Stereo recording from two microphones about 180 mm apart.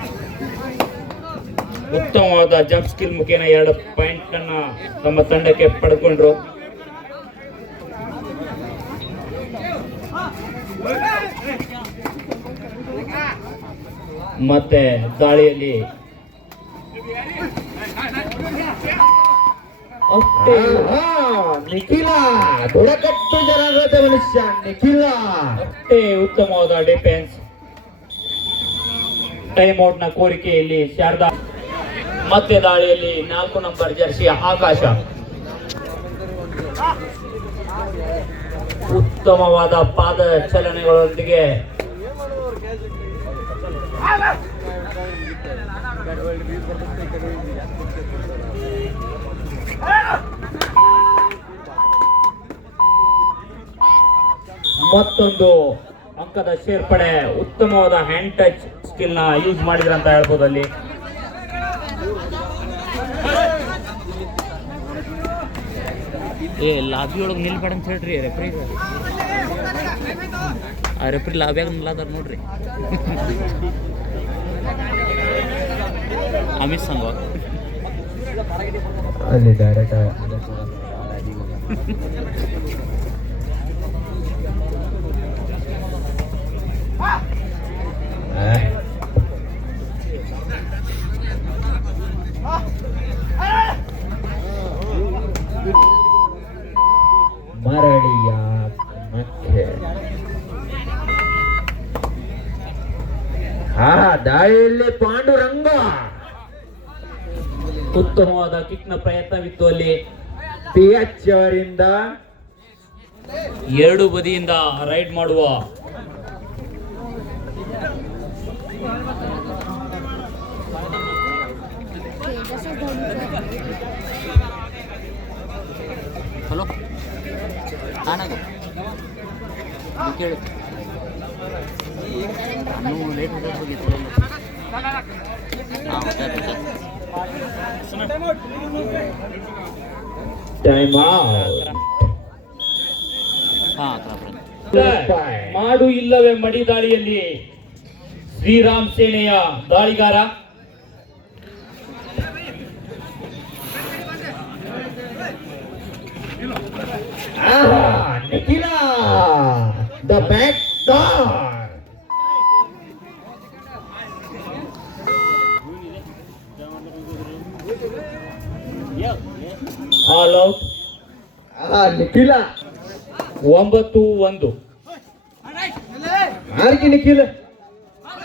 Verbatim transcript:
ಉತ್ತಮವಾದ jump skill ಮುಖೇನ ಎರಡು ಪಾಯಿಂಟ್ ಅನ್ನ ತಮ್ಮ ತಂಡಕ್ಕೆ ಪಡೆದುಕೊಂಡ್ರು. ಮತ್ತೆ ದಾಳಿಯಲ್ಲಿ ನಿಖಿಲ ಬುಡಕಟ್ಟು ಜನಾಂಗದ ಮನುಷ್ಯ ನಿಖಿಲ ಅಷ್ಟೇ ಉತ್ತಮವಾದ ಡಿಫೆನ್ಸ್. ಟೈಮ್ ಔಟ್ ನ ಕೋರಿಕೆಯಲ್ಲಿ ಶಾರದಾ. ಮತ್ತೆ ದಾಳಿಯಲ್ಲಿ ನಾಲ್ಕು ನಂಬರ್ ಜರ್ಸಿ ಆಕಾಶ. ಉತ್ತಮವಾದ ಪಾದ ಚಲನೆಗಳೊಂದಿಗೆ ಮತ್ತೊಂದು ಅಂಕದ ಸೇರ್ಪಡೆ. ಉತ್ತಮವಾದ ಹ್ಯಾಂಡ್ ಟಚ್ ಸ್ಕಿಲ್ ನ ಯೂಸ್ ಮಾಡಿದ್ರ ಅಂತ ಹೇಳ್ಬೋದು ಅಲ್ಲಿ. ಏ ಲಾಬಿ ಒಳಗೆ ನಿಲ್ಬೇಡ ಅಂತ ಹೇಳ್ರಿ ರೆಫ್ರಿ. ಆ ರೆಫ್ರಿ ಲಾಬಿಯಾಗ ನಿಲ್ಲದಾರ ನೋಡ್ರಿ. ಅಮಿತ್ ಸಂಘ ಅಲ್ಲಿ ಡೈರೆಕ್ಟ್ ಮರಳಿಯ ಮಕ್ಕೆ ಹಾ ದಾಳಿಯಲ್ಲಿ ಪಾಂಡುರಂಗ. ಉತ್ತಮವಾದ ಕಿಕ್ ನ ಪ್ರಯತ್ನವಿತ್ತು ಅಲ್ಲಿ. ಪಿ ಎಚ್ ಅವರಿಂದ ಎರಡು ಬದಿಯಿಂದ ರೈಡ್ ಮಾಡುವ ಹಲೋ ಆನಾಗ ಕೇಳಿ ಲೇಟ್ ಮಾಡು ಇಲ್ಲವೇ ಮಡಿ ದಾಳಿಯಲ್ಲಿ ಶ್ರೀರಾಮ್ ಸೇನೆಯ ದಾಳಿಗಾರ. ನಿಖಿಲ the back door. All out. ನಿಖಿಲ ಒಂಬತ್ತು ಒಂದು. ನಿಖಿಲ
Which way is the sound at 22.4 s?
45° left (ahead or behind).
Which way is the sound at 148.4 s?
55° left (ahead or behind).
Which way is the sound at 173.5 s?
50° left (ahead or behind).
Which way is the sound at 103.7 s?
65° left (ahead or behind).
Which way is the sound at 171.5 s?
45° left (ahead or behind).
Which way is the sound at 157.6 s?
50° left (ahead or behind).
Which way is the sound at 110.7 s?
70° left (ahead or behind).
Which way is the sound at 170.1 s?
45° left (ahead or behind).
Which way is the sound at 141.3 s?
70° left (ahead or behind).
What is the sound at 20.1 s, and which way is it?
Speech, 60° left (ahead or behind).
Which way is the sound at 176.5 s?
55° left (ahead or behind).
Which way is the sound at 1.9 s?
50° left (ahead or behind).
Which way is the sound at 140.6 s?
45° left (ahead or behind).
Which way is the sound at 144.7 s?
55° left (ahead or behind).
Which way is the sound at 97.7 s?
35° left (ahead or behind).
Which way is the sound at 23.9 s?
45° left (ahead or behind).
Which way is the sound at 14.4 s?
55° left (ahead or behind).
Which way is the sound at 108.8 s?
70° left (ahead or behind).